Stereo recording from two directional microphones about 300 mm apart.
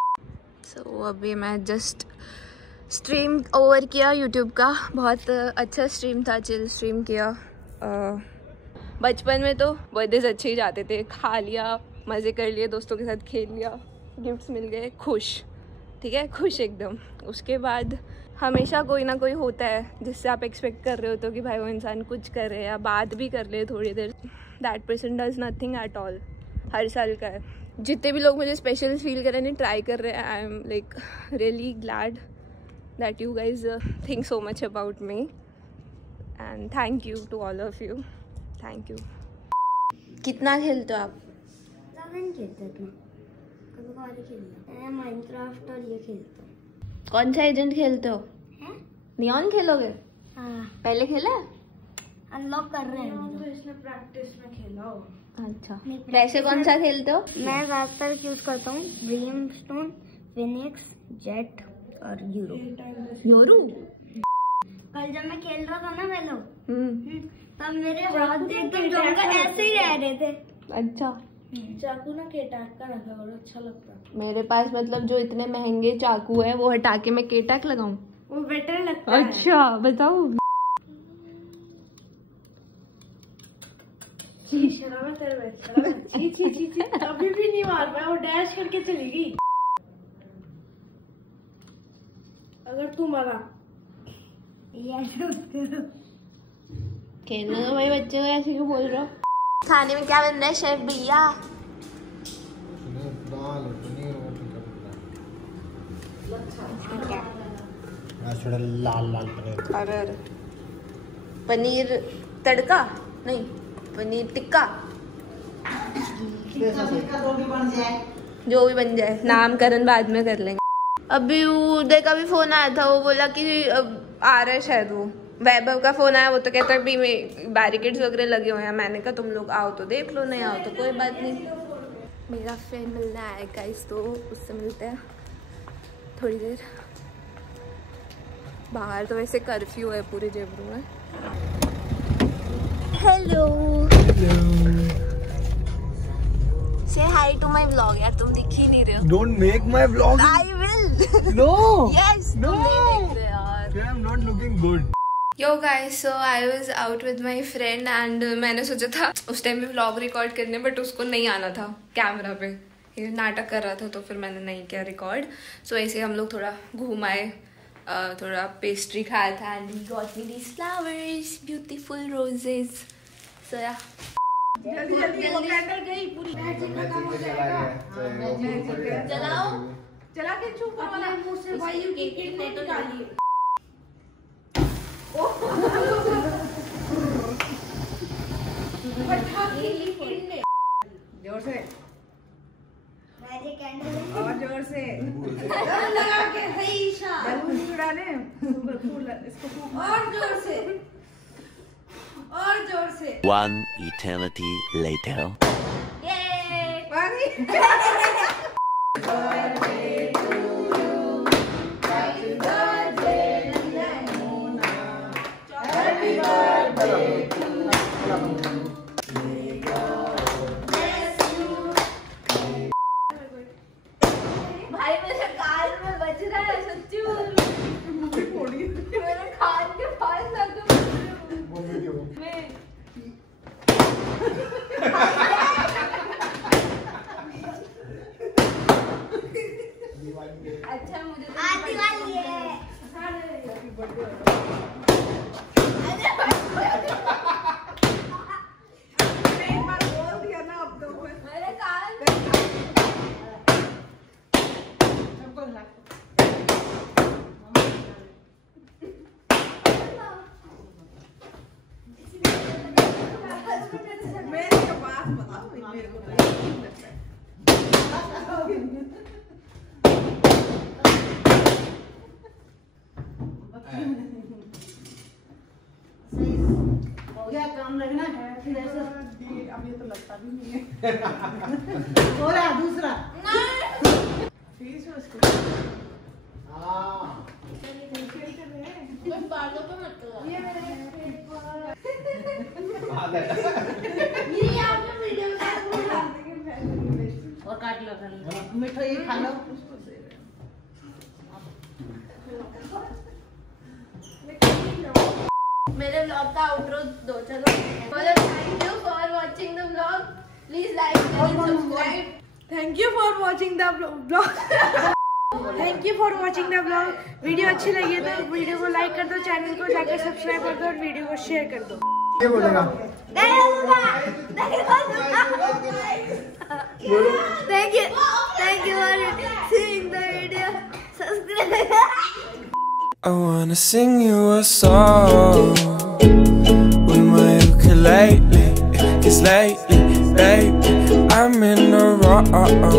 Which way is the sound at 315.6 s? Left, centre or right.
Centre.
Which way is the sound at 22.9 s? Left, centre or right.
Centre.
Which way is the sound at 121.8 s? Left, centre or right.
Centre.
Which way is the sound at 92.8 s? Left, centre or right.
Centre.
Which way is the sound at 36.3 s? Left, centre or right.
Centre.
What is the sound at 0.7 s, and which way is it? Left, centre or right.
A woman's voice, centre.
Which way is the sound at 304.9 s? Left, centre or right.
Centre.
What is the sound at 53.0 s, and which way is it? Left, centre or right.
A woman's voice, centre.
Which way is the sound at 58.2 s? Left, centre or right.
Centre.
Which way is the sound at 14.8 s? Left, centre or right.
Centre.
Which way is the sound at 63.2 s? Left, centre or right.
Right.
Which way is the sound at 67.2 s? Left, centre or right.
Centre.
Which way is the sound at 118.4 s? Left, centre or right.
Centre.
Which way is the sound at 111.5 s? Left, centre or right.
Centre.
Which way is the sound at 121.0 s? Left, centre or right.
Centre.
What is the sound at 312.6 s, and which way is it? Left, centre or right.
A woman's voice, centre.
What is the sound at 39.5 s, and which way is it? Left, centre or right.
Beep, centre.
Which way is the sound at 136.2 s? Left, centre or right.
Centre.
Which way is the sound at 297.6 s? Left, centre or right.
Centre.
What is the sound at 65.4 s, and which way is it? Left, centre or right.
A woman's voice, centre.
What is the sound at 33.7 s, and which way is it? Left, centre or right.
Speech, centre.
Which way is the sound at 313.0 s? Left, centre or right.
Centre.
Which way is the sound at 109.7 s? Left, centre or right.
Centre.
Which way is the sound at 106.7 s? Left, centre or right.
Centre.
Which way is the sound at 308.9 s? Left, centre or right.
Centre.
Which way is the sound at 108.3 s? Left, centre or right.
Right.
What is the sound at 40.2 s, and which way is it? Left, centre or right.
A woman's voice, centre.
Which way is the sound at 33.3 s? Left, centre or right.
Centre.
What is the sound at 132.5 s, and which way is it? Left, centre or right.
A woman's voice, centre.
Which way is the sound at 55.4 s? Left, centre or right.
Centre.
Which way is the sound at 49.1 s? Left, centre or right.
Centre.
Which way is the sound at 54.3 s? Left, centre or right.
Centre.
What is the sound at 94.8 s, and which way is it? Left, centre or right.
A woman's voice, centre.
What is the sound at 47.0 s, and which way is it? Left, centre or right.
A woman's voice, centre.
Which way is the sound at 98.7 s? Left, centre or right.
Centre.